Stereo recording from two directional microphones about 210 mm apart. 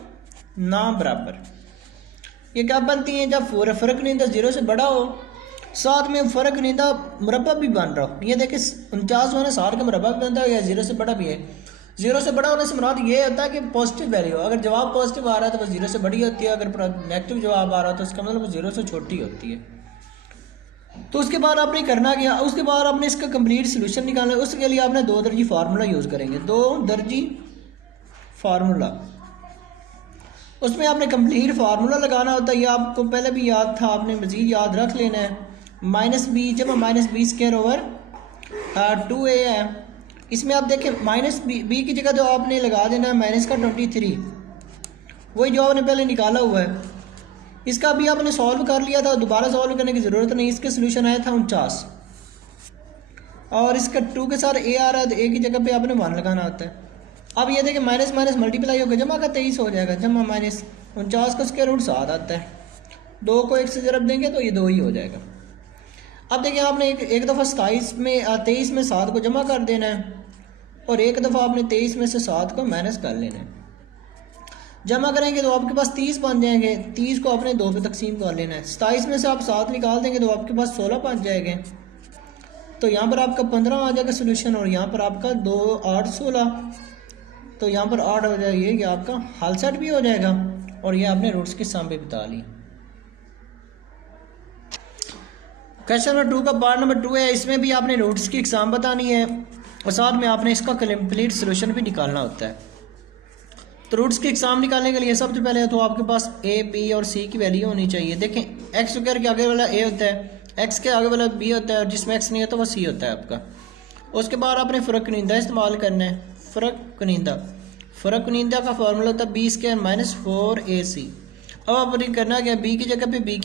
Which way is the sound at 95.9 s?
50° right (ahead or behind).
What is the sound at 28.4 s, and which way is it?
A man's voice, 50° right (ahead or behind).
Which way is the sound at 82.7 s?
45° right (ahead or behind).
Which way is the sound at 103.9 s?
45° right (ahead or behind).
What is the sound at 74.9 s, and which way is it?
A man's voice, 45° right (ahead or behind).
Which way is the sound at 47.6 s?
50° right (ahead or behind).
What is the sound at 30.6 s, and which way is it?
A man's voice, 45° right (ahead or behind).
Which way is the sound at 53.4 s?
50° right (ahead or behind).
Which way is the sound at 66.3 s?
50° right (ahead or behind).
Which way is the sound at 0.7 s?
45° right (ahead or behind).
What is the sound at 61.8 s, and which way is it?
A man's voice, 50° right (ahead or behind).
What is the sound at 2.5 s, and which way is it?
A man's voice, 45° right (ahead or behind).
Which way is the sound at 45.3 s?
50° right (ahead or behind).